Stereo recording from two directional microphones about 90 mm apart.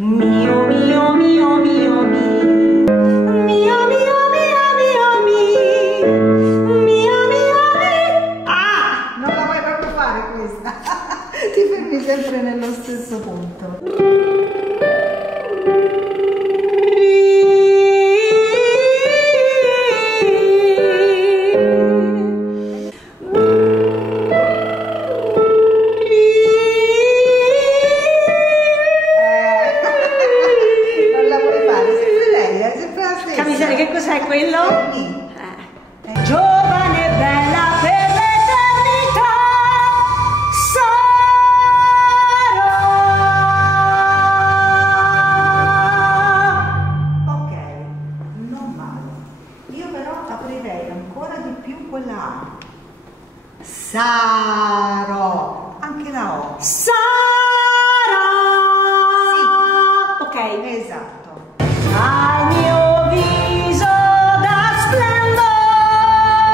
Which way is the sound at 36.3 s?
Centre (ahead or behind).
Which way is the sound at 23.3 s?
Centre (ahead or behind).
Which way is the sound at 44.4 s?
Centre (ahead or behind).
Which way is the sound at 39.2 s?
Centre (ahead or behind).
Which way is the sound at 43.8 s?
Centre (ahead or behind).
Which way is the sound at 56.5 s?
25° left (ahead or behind).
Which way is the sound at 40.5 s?
Centre (ahead or behind).